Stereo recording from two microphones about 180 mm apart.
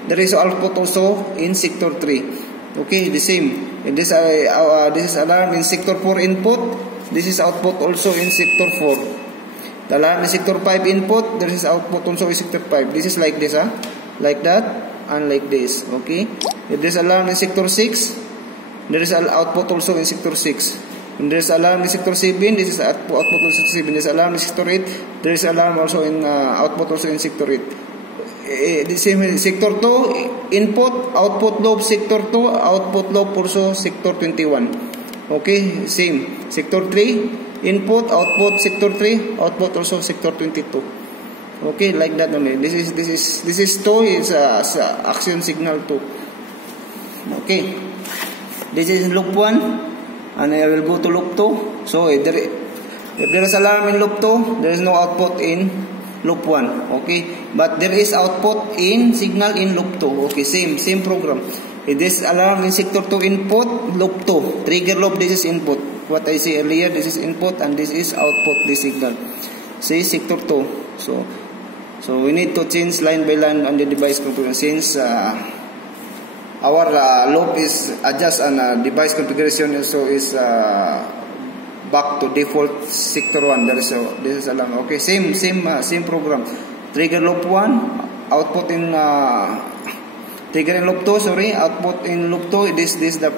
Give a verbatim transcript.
There is output also in sector three. Okay, the same. And this, uh, uh, this is alarm in sector four input. This is output also in sector four. The alarm in sector five input. There is output also in sector five. This is like this, huh? Like that and like this. Okay. If there is alarm in sector six, there is an output also in sector six. When there is alarm in sector seven, this is output also in sector seven. There is alarm in sector eight. There is alarm also in uh, output also in sector eight. Uh, the same sector two input, output loop sector two, output loop also sector twenty-one. Okay, same. Sector three input, output sector three, output also sector twenty-two. Okay, like that only. This is this is this is two is uh, action signal two. Okay, this is loop one, and I will go to loop two. So if there if there is alarm in loop two, there is no output in loop one. Okay, but there is output in signal in loop two. Okay, same same program. If this alarm in sector two input, loop two trigger loop, this is input. What I say earlier, this is input and this is output, this signal. See sector two. So so we need to change line by line on the device configuration, since uh, our uh, loop is adjust on uh, device configuration also is uh, back to default sector one. There is a, this is alarm. Okay, same same uh, same program. Trigger loop one, output in uh, trigger in loop two. Sorry, output in loop two. This this the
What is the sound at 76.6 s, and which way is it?
A man's voice, 55° right (ahead or behind).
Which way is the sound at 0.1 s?
60° right (ahead or behind).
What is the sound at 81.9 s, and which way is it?
A man's voice, 55° right (ahead or behind).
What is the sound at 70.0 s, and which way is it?
A man's voice, 65° right (ahead or behind).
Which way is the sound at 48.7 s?
65° right (ahead or behind).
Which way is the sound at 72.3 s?
65° right (ahead or behind).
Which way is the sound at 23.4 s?
60° right (ahead or behind).